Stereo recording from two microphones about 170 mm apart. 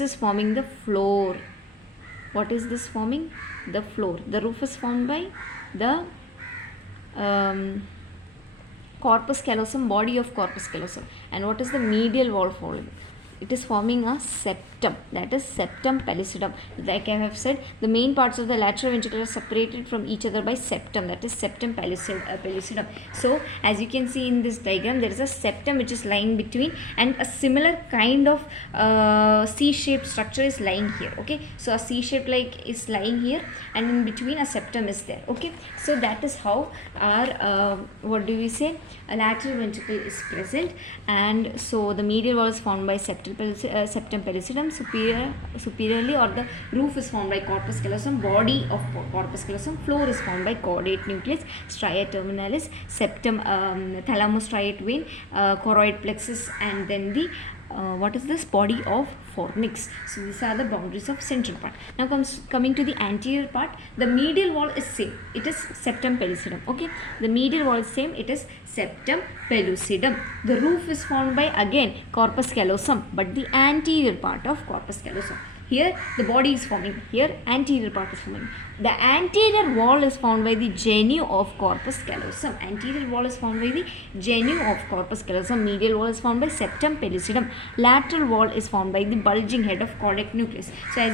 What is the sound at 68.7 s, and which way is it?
A woman's voice, 50° left (ahead or behind).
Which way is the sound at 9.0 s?
35° left (ahead or behind).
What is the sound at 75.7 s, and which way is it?
A woman's voice, 50° left (ahead or behind).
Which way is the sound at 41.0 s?
40° left (ahead or behind).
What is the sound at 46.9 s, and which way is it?
A woman's voice, 50° left (ahead or behind).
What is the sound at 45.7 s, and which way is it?
A woman's voice, 40° left (ahead or behind).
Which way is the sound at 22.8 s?
45° left (ahead or behind).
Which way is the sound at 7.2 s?
35° left (ahead or behind).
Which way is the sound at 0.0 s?
35° left (ahead or behind).